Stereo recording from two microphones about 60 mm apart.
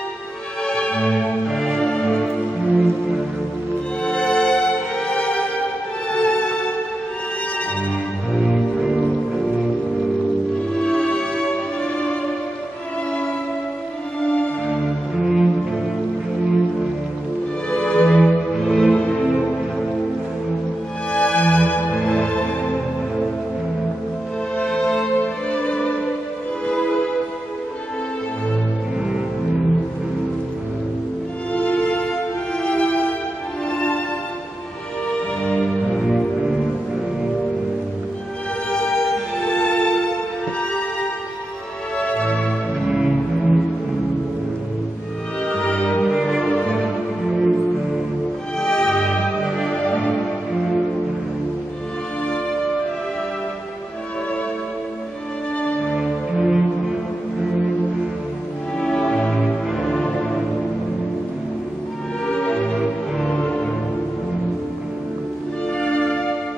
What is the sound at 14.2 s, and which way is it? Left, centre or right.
Music, left.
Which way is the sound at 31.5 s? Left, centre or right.
Centre.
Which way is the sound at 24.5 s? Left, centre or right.
Centre.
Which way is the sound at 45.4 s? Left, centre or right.
Centre.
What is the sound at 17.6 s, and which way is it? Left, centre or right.
Music, centre.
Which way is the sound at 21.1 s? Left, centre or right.
Centre.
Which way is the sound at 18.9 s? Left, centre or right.
Centre.